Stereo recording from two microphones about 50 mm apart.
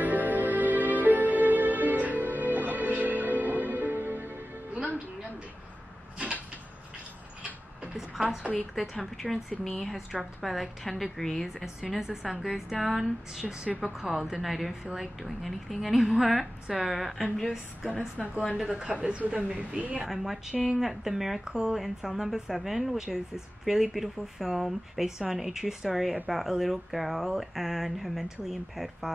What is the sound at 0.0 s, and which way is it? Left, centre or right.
Music, right.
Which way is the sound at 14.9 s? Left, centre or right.
Centre.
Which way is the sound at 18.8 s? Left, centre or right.
Centre.